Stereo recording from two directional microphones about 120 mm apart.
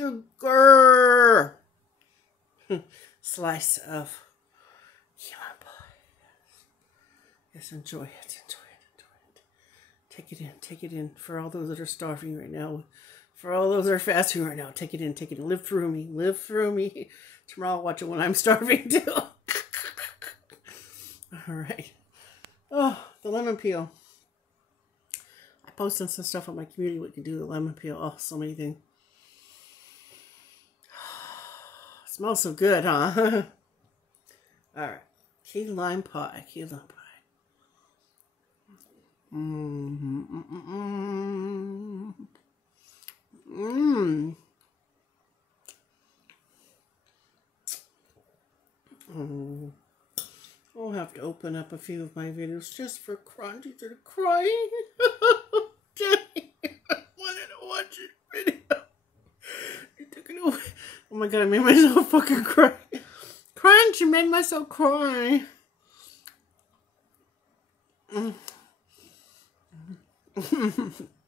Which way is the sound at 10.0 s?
25° left (ahead or behind).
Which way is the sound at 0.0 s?
20° left (ahead or behind).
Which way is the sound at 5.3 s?
25° left (ahead or behind).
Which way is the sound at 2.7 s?
20° left (ahead or behind).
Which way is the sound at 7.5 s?
25° left (ahead or behind).